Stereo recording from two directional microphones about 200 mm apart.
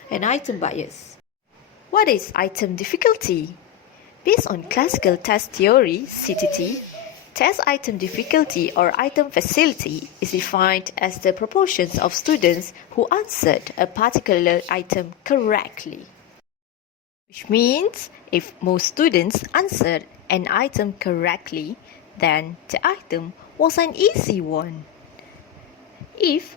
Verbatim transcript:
and item bias. What is item difficulty? Based on classical test theory, C T T, test item difficulty or item facility is defined as the proportions of students who answered a particular item correctly. Which means, if most students answered an item correctly, then the item was an easy one. If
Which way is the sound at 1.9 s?
50° left (ahead or behind).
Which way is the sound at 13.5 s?
45° left (ahead or behind).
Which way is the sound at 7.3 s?
50° left (ahead or behind).